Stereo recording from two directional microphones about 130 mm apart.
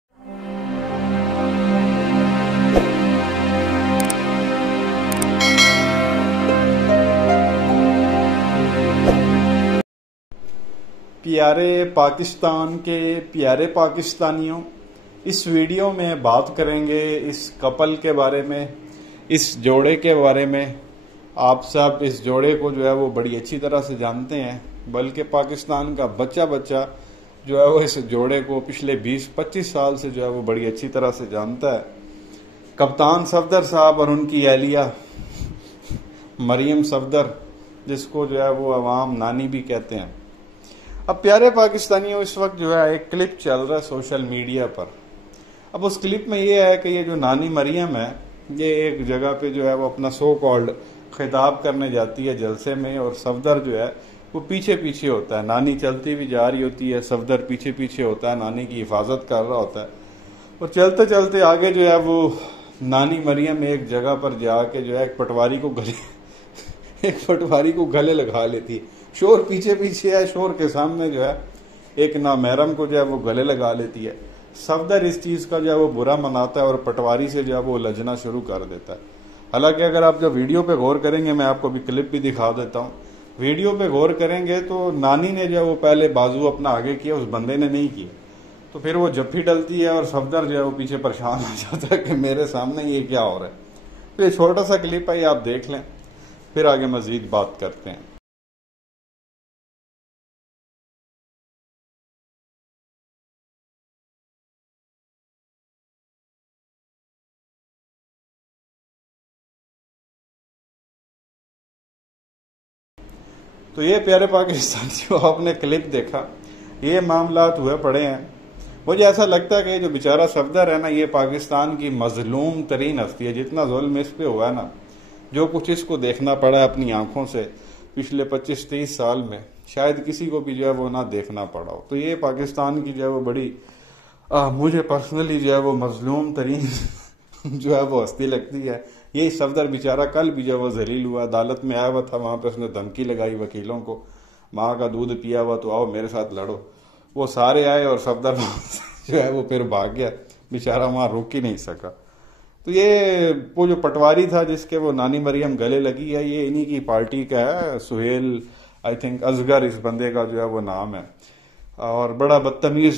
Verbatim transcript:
प्यारे पाकिस्तान के प्यारे पाकिस्तानियों, इस वीडियो में बात करेंगे इस कपल के बारे में, इस जोड़े के बारे में। आप सब इस जोड़े को जो है वो बड़ी अच्छी तरह से जानते हैं, बल्कि पाकिस्तान का बच्चा बच्चा जो है वो इस जोड़े को पिछले बीस पच्चीस साल से जो है वो बड़ी अच्छी तरह से जानता है। कप्तान सफदर साहब और उनकी अहलिया मरियम सफदर, जिसको जो है वो अवाम नानी भी कहते हैं। अब प्यारे पाकिस्तानियों, इस वक्त जो है एक क्लिप चल रहा है सोशल मीडिया पर। अब उस क्लिप में ये है कि ये जो नानी मरियम है, ये एक जगह पे जो है वो अपना सो कॉल्ड खिताब करने जाती है जलसे में, और सफदर जो है वो पीछे पीछे होता है। नानी चलती भी जा रही होती है, सफदर पीछे पीछे होता है, नानी की हिफाजत कर रहा होता है। और चलते चलते आगे जो है वो नानी मरियम एक जगह पर जाके जो है एक पटवारी को गले एक पटवारी को गले लगा लेती है। शोर पीछे पीछे है, शोर के सामने जो है एक नामहरम को जो है वो गले लगा लेती है। सफदर इस चीज का जो है वो बुरा मनाता है और पटवारी से जो है वो लजना शुरू कर देता है। हालांकि अगर आप जब वीडियो पे गौर करेंगे, मैं आपको भी क्लिप भी दिखा देता हूँ, वीडियो पे गौर करेंगे तो नानी ने जो है वो पहले बाजू अपना आगे किया, उस बंदे ने नहीं किया। तो फिर वो जफ्फी डलती है और सफदर जो है वो पीछे परेशान हो जाता है कि मेरे सामने ये क्या हो रहा है। तो ये छोटा सा क्लिप है, आप देख लें, फिर आगे मजीद बात करते हैं। तो ये प्यारे पाकिस्तानियों, आपने क्लिप देखा, ये मामलात हुए पड़े हैं। मुझे ऐसा लगता है कि जो बेचारा सफदर है ना, ये पाकिस्तान की मजलूम तरीन हस्ती है। जितना जुल्म इस पे हुआ है ना, जो कुछ इसको देखना पड़ा है अपनी आंखों से पिछले पच्चीस तीस साल में, शायद किसी को भी जो है वो ना देखना पड़ा हो। तो ये पाकिस्तान की जो है वो बड़ी आ, मुझे पर्सनली जो है वो मजलूम तरीन जो है वो हस्ती लगती है। यही सफदर बेचारा कल भी जो वो जलील हुआ, अदालत में आया हुआ था, वहां पे उसने धमकी लगाई वकीलों को, माँ का दूध पिया हुआ तो आओ मेरे साथ लड़ो। वो सारे आए और सफदर जो है वो फिर भाग गया, बेचारा वहां रुक ही नहीं सका। तो ये वो जो पटवारी था जिसके वो नानी मरियम गले लगी है, ये इन्हीं की पार्टी का है, सुहेल आई थिंक असगर इस बंदे का जो है वो नाम है। और बड़ा बदतमीज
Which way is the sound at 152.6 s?
35° right (ahead or behind).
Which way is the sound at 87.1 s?
30° right (ahead or behind).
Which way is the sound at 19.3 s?
60° right (ahead or behind).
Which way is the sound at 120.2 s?
40° right (ahead or behind).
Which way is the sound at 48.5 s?
45° right (ahead or behind).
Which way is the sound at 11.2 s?
20° right (ahead or behind).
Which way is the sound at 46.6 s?
35° right (ahead or behind).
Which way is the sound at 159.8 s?
25° right (ahead or behind).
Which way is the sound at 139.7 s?
30° right (ahead or behind).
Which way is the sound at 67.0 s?
40° right (ahead or behind).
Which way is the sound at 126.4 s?
50° right (ahead or behind).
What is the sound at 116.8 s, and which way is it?
A man's voice, 20° right (ahead or behind).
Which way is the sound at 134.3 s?
15° right (ahead or behind).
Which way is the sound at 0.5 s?
Centre (ahead or behind).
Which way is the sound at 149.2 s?
45° right (ahead or behind).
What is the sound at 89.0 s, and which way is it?
A man's voice, 20° right (ahead or behind).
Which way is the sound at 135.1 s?
25° right (ahead or behind).